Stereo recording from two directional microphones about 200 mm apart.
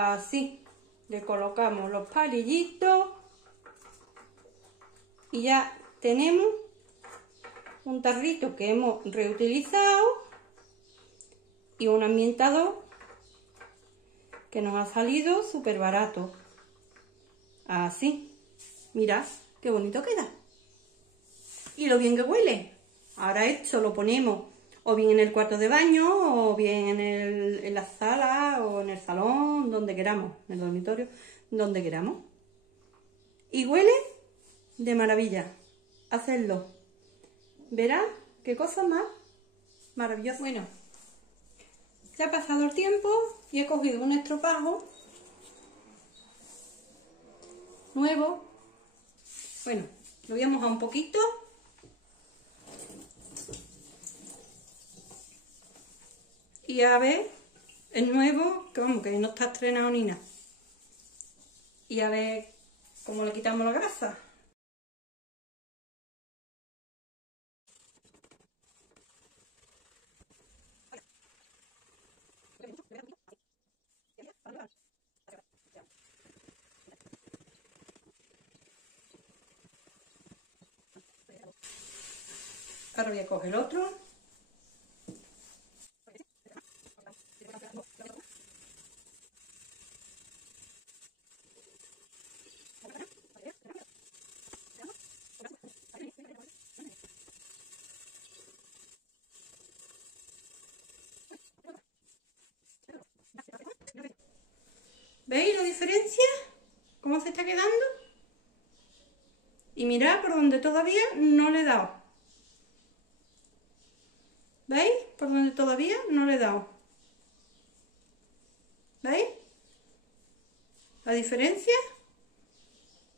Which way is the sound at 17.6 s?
45° right (ahead or behind).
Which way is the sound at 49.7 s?
50° left (ahead or behind).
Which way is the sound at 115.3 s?
60° left (ahead or behind).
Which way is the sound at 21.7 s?
45° right (ahead or behind).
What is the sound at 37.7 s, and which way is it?
A woman's voice, 55° right (ahead or behind).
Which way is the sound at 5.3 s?
45° right (ahead or behind).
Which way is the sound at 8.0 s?
45° right (ahead or behind).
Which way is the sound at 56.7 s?
60° left (ahead or behind).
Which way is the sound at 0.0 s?
45° right (ahead or behind).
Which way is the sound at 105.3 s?
60° left (ahead or behind).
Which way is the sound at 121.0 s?
60° left (ahead or behind).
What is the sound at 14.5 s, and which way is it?
Speech, 45° right (ahead or behind).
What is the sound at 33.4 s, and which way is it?
A woman's voice, 55° right (ahead or behind).